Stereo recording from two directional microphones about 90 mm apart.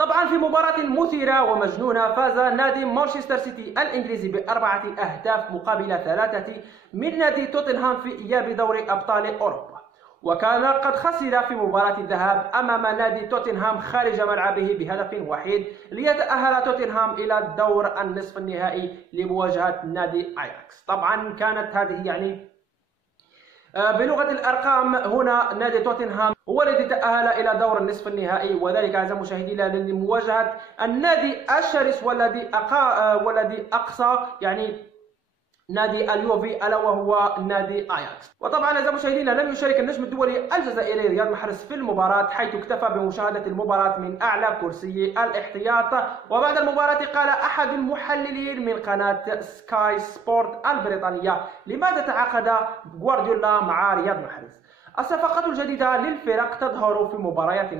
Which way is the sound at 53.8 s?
30° right (ahead or behind).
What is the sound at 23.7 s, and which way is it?
A man's voice, 35° right (ahead or behind).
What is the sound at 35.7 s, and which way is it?
A man's voice, 40° right (ahead or behind).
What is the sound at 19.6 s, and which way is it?
A man's voice, 35° right (ahead or behind).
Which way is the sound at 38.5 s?
40° right (ahead or behind).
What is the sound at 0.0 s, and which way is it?
A man's voice, 40° right (ahead or behind).